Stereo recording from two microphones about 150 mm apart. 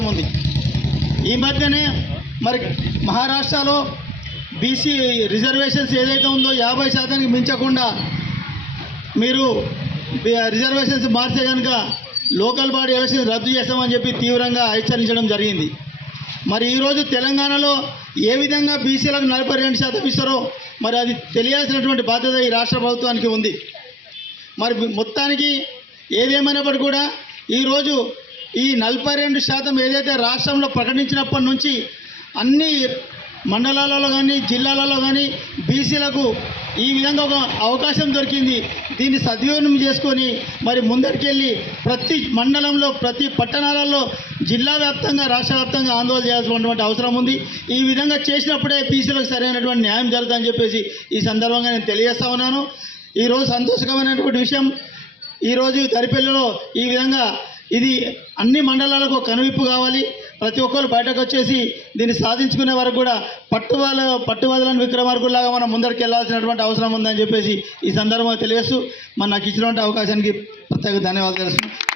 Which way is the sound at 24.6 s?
20° left (ahead or behind).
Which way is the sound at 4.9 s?
15° left (ahead or behind).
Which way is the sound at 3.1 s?
15° left (ahead or behind).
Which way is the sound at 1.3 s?
15° left (ahead or behind).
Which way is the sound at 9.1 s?
20° left (ahead or behind).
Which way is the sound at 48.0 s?
20° left (ahead or behind).